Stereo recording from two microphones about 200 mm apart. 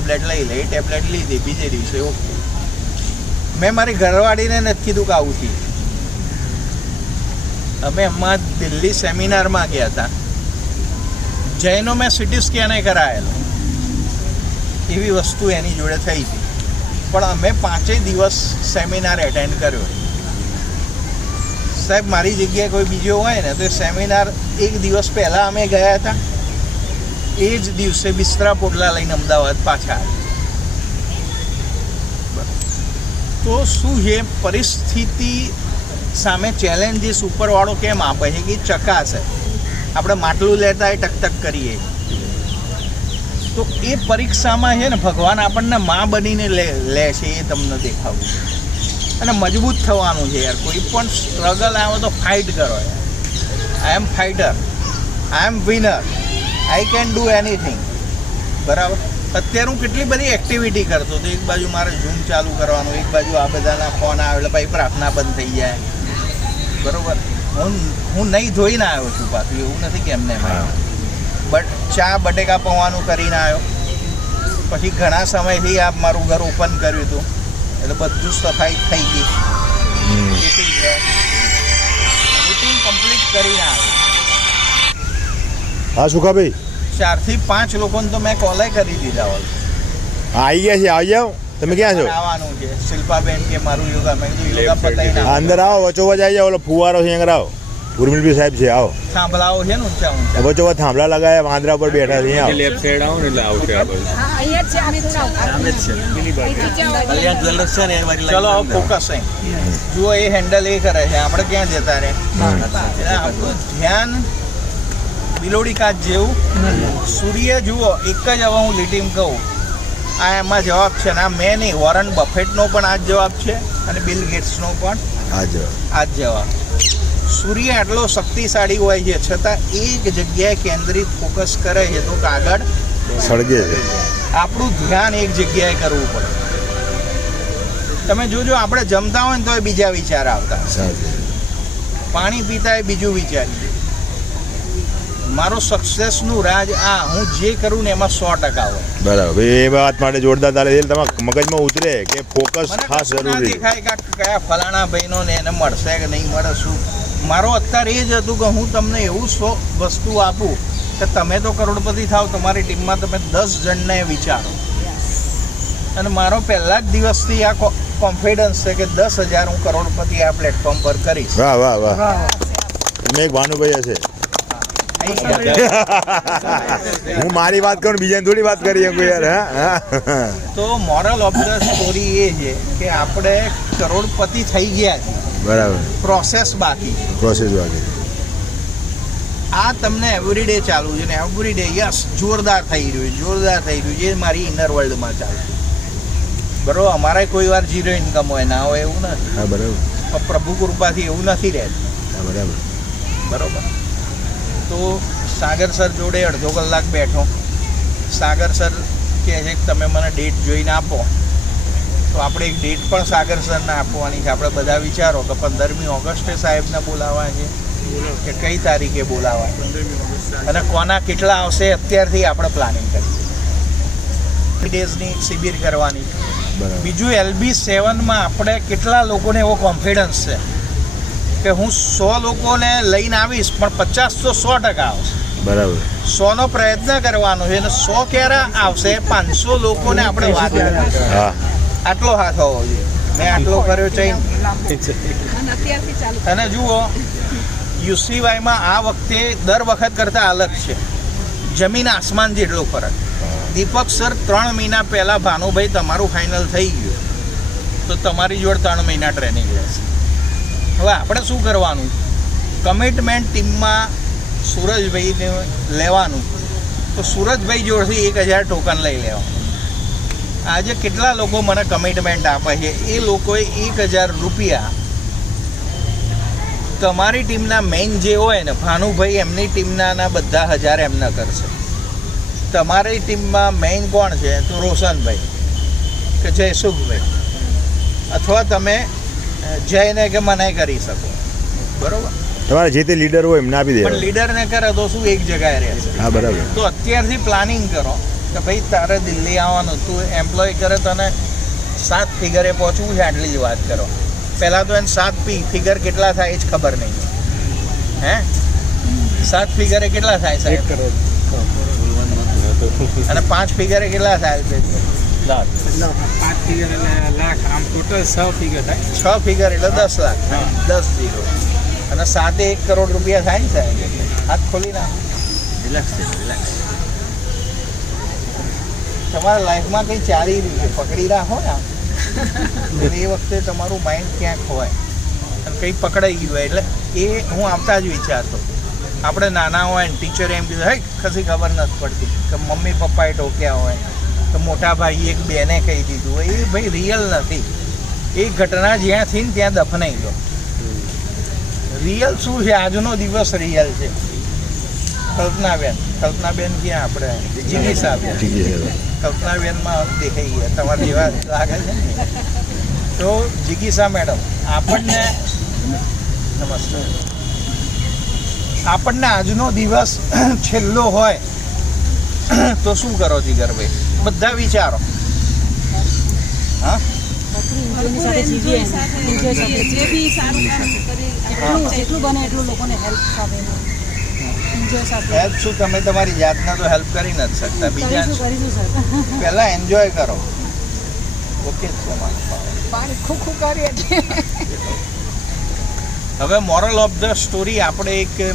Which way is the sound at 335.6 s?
Centre (ahead or behind).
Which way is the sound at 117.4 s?
15° left (ahead or behind).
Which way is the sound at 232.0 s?
5° left (ahead or behind).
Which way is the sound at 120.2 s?
5° left (ahead or behind).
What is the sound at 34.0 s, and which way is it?
Speech, centre (ahead or behind).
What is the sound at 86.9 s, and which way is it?
Speech, centre (ahead or behind).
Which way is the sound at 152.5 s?
5° left (ahead or behind).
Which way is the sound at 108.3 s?
10° left (ahead or behind).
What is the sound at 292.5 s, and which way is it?
Speech, 10° right (ahead or behind).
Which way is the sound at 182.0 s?
10° left (ahead or behind).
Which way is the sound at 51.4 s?
Centre (ahead or behind).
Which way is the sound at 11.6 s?
Centre (ahead or behind).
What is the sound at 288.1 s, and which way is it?
Speech, centre (ahead or behind).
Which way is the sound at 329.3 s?
Centre (ahead or behind).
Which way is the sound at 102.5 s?
45° right (ahead or behind).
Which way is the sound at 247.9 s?
5° left (ahead or behind).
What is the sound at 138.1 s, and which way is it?
Speech, 5° left (ahead or behind).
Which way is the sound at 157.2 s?
5° left (ahead or behind).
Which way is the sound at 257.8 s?
Centre (ahead or behind).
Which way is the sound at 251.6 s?
5° left (ahead or behind).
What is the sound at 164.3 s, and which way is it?
A man's voice, 5° left (ahead or behind).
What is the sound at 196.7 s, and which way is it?
Speech, 10° left (ahead or behind).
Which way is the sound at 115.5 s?
5° left (ahead or behind).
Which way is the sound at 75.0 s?
Centre (ahead or behind).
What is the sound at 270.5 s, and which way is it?
Speech, centre (ahead or behind).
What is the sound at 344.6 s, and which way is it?
Speech, 5° left (ahead or behind).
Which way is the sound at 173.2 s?
25° left (ahead or behind).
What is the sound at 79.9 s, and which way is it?
Music, 25° right (ahead or behind).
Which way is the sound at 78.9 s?
15° right (ahead or behind).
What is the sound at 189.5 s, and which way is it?
Speech, 5° left (ahead or behind).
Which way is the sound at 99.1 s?
15° left (ahead or behind).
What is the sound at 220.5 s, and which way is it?
Speech, centre (ahead or behind).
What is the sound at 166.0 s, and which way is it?
A man's voice, 10° left (ahead or behind).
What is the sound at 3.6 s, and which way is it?
Speech, centre (ahead or behind).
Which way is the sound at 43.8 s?
Centre (ahead or behind).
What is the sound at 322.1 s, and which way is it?
Speech, centre (ahead or behind).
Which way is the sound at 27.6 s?
Centre (ahead or behind).